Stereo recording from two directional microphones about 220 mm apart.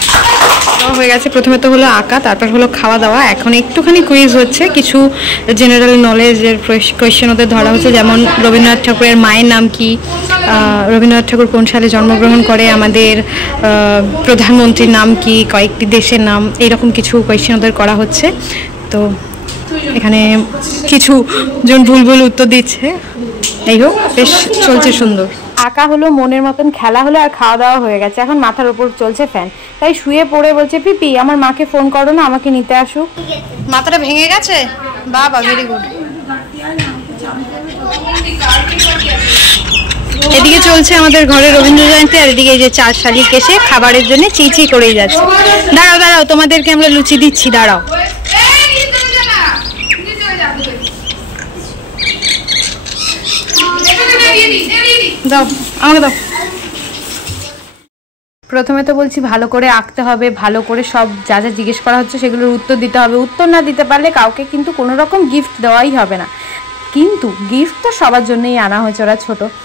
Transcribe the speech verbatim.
হয়ে গেছে। প্রথমে তো হলো আঁকা, তারপর হলো খাওয়া দাওয়া, এখন একটুখানি কুইজ হচ্ছে, কিছু জেনারেল নলেজের কোয়েশ্চেন ওদের ধরা হচ্ছে, যেমন রবীন্দ্রনাথ ঠাকুরের মায়ের নাম কি, রবীন্দ্রনাথ ঠাকুর কোন সালে জন্মগ্রহণ করে, আমাদের প্রধানমন্ত্রীর নাম কি, কয়েকটি দেশের নাম, এইরকম কিছু কোয়েশ্চেন ওদের করা হচ্ছে। তো এখানে কিছু জন ভুল ভুল উত্তর দিচ্ছে, এই হোক বেশ চলছে সুন্দর। আঁকা হলো, মনের মতন খেলা হলো, আর খাওয়া দাওয়া হয়ে গেছে, এখন মাথার ওপর চলছে ফ্যান। তাই শুয়ে পড়ে বলছে পিপি আমার মাকে ফোন করো না, আমাকে নিতে আসুক। মাথাটা ভেঙে গেছে, বাবা ভেরি গুড। এদিকে চলছে আমাদের ঘরে রবীন্দ্র জয়ন্তী, আর এদিকে যে চার শালিক এসে খাবারের জন্য চিচি করেই যাচ্ছে। দাঁড়াও দাঁড়াও, তোমাদেরকে আমরা লুচি দিচ্ছি, দাঁড়াও। দাও আমাকে দাও। প্রথমে তো বলছি ভালো করে আঁকতে হবে, ভালো করে সব যা যা জিজ্ঞেস করা হচ্ছে সেগুলোর উত্তর দিতে হবে। উত্তর না দিতে পারলে কাউকে কিন্তু কোনো রকম গিফট দেওয়াই হবে না, কিন্তু গিফট তো সবার জন্যই আনা হয়েছে, ওরা ছোট।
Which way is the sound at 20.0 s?
10° right (ahead or behind).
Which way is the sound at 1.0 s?
5° right (ahead or behind).